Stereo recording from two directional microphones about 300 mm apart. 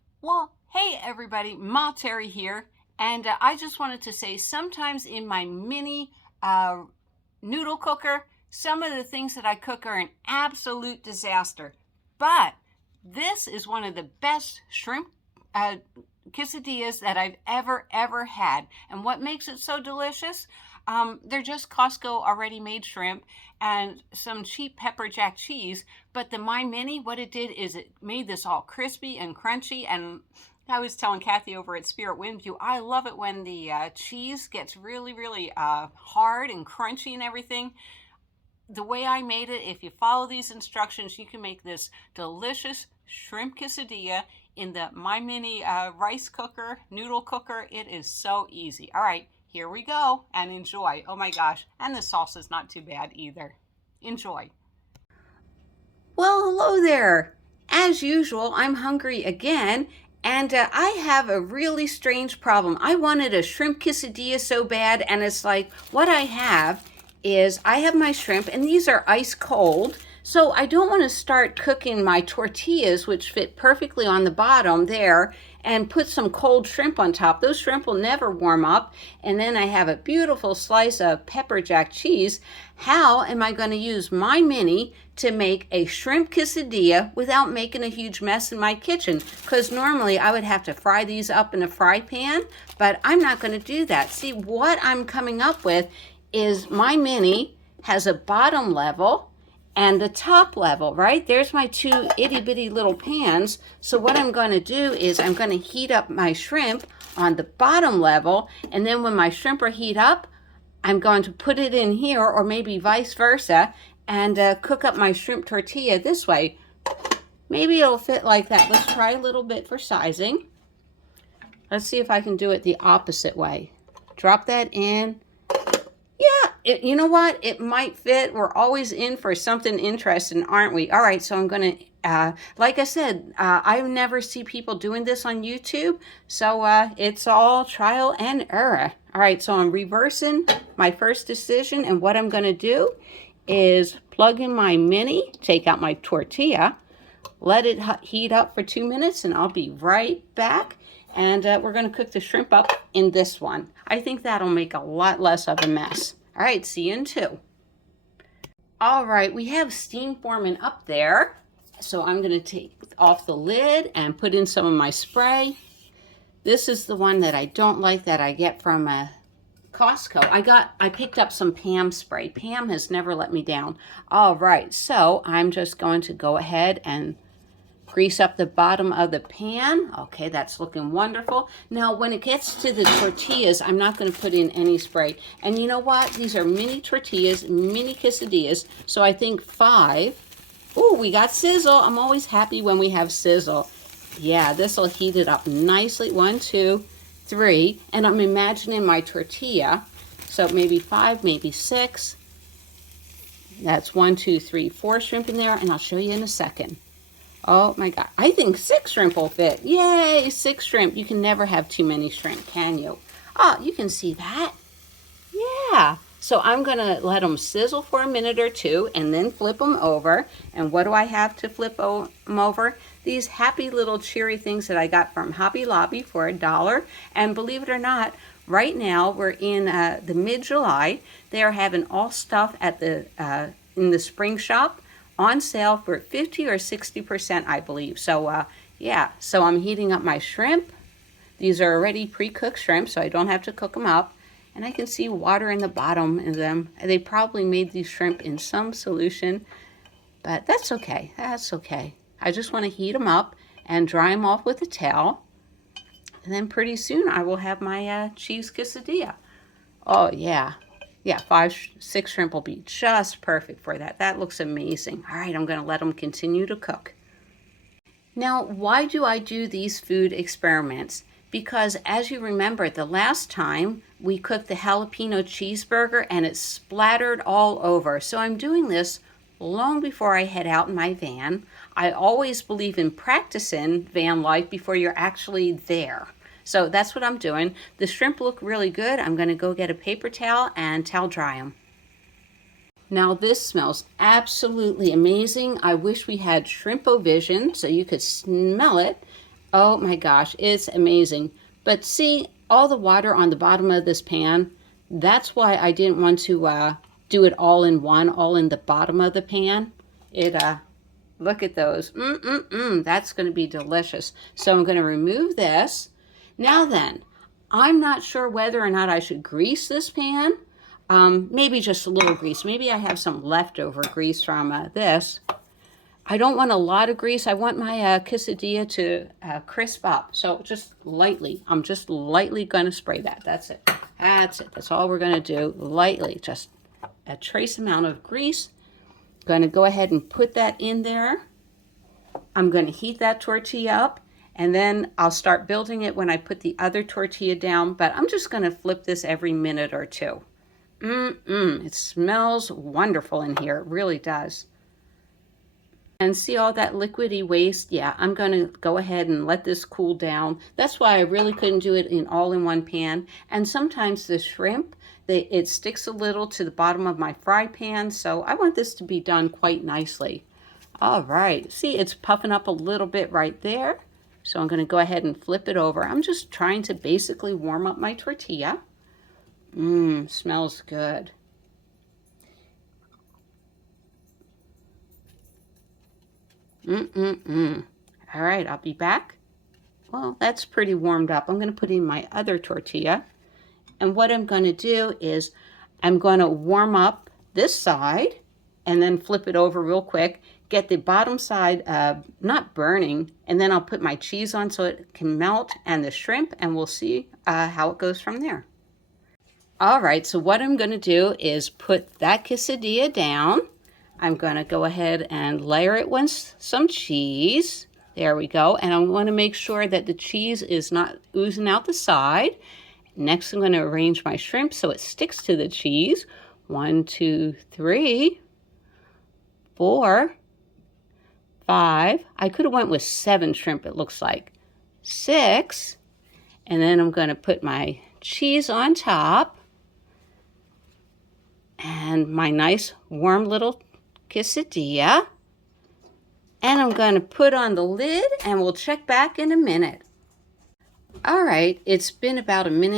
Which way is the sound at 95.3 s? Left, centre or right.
Centre.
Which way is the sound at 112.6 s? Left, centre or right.
Centre.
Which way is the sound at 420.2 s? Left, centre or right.
Right.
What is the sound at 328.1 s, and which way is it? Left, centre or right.
Speech, centre.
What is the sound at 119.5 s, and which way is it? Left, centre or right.
Speech, centre.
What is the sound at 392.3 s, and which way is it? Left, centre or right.
Speech, right.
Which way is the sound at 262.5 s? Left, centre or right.
Centre.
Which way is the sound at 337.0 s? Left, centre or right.
Right.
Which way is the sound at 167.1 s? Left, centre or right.
Centre.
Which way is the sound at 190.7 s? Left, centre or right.
Right.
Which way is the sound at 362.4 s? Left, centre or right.
Centre.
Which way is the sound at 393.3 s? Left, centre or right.
Centre.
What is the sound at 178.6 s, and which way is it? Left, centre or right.
Speech, centre.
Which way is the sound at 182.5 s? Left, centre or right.
Right.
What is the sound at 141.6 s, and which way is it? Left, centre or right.
Speech, centre.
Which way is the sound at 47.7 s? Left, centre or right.
Centre.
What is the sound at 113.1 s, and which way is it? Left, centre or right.
A woman's voice, centre.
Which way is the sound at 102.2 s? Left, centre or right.
Right.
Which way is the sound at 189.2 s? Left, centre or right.
Right.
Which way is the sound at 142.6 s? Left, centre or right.
Right.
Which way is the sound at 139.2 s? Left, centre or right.
Centre.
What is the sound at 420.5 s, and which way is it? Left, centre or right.
Speech, centre.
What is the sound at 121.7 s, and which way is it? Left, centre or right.
Speech, centre.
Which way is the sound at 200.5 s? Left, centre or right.
Right.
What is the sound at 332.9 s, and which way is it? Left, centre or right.
Dishes, centre.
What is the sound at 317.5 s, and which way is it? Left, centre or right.
Speech, centre.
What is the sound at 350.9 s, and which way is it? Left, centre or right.
Speech, centre.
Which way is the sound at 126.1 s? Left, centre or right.
Centre.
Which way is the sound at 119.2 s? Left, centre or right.
Right.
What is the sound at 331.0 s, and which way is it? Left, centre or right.
Dishes, right.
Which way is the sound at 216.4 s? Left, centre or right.
Centre.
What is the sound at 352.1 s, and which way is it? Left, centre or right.
Speech, centre.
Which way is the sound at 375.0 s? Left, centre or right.
Centre.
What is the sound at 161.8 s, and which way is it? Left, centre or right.
Speech, centre.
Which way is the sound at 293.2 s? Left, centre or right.
Centre.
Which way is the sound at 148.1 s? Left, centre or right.
Right.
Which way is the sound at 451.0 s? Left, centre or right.
Centre.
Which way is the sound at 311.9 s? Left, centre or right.
Centre.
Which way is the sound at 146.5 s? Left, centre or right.
Centre.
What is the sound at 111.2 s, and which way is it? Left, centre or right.
Speech, centre.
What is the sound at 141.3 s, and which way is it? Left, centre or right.
Speech, right.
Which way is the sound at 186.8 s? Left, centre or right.
Centre.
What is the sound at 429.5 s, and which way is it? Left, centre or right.
Speech, centre.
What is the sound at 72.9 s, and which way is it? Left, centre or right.
Speech, centre.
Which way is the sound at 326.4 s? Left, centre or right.
Centre.